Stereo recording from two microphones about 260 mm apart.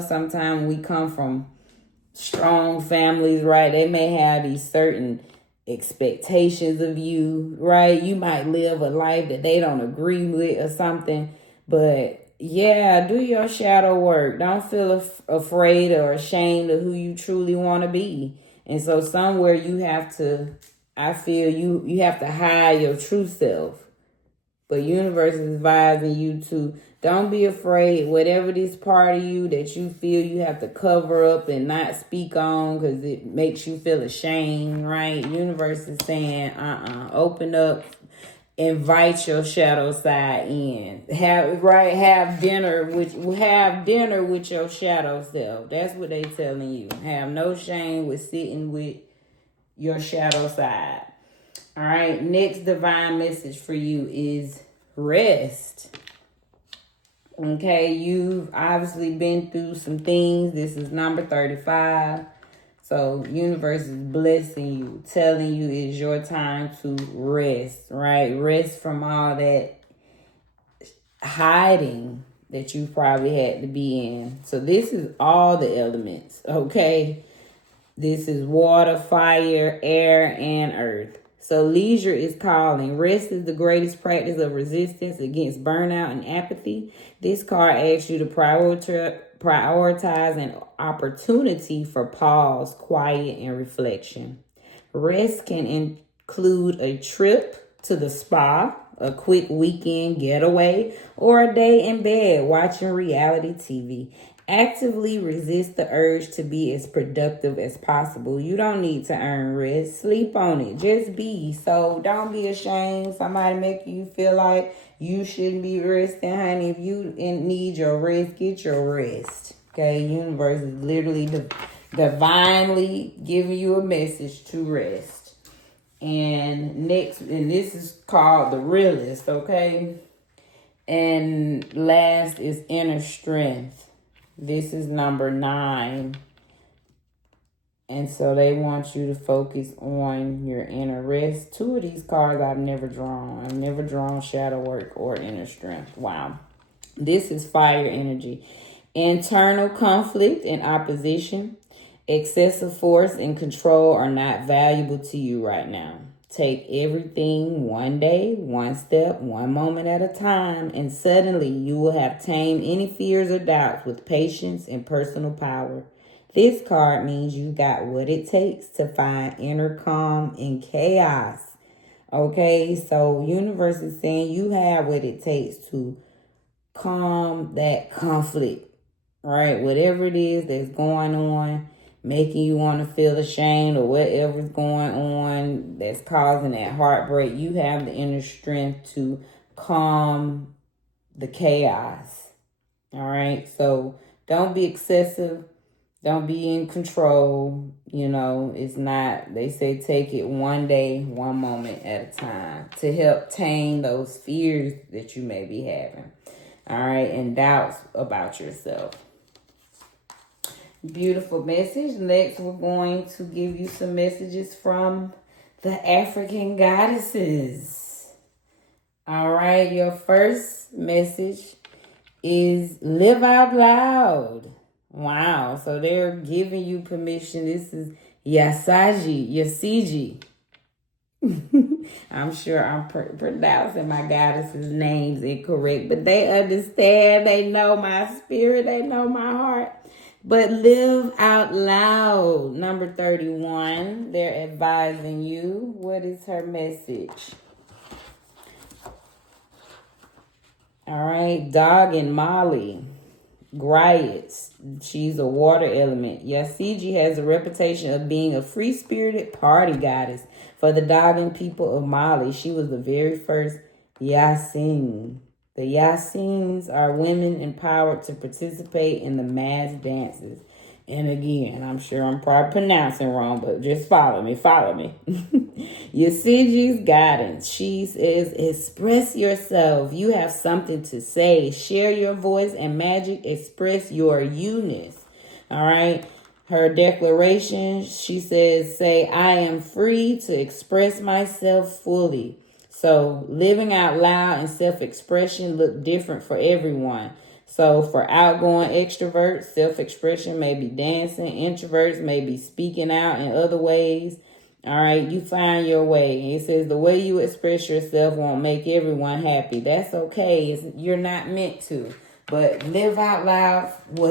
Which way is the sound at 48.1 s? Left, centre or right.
Left.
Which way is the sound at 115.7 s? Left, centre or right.
Left.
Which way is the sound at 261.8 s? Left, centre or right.
Left.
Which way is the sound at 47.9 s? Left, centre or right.
Centre.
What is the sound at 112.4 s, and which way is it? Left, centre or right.
Speech, left.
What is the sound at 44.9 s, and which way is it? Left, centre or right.
Speech, left.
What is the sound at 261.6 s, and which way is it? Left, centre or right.
Speech, left.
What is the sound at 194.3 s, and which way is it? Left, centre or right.
Speech, left.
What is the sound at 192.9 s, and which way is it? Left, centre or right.
Speech, left.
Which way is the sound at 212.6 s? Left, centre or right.
Left.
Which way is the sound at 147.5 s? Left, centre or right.
Left.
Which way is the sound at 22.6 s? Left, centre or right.
Left.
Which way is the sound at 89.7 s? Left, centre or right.
Left.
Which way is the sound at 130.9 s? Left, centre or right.
Left.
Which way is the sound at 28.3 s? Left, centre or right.
Centre.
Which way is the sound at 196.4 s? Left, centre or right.
Left.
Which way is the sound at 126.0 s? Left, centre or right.
Left.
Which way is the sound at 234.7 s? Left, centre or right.
Left.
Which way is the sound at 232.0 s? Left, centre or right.
Left.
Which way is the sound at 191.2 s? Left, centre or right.
Left.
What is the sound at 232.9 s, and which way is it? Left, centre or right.
Speech, left.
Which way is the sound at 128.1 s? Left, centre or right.
Left.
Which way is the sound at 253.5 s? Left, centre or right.
Left.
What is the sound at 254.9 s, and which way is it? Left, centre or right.
Speech, left.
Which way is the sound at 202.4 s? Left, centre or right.
Left.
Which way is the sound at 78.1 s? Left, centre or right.
Left.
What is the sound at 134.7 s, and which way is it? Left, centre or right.
Speech, left.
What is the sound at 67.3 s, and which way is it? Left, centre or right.
Speech, left.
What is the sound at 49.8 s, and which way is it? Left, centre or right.
Speech, left.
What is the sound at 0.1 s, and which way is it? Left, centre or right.
Speech, left.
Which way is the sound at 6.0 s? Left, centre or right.
Left.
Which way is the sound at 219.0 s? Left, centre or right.
Left.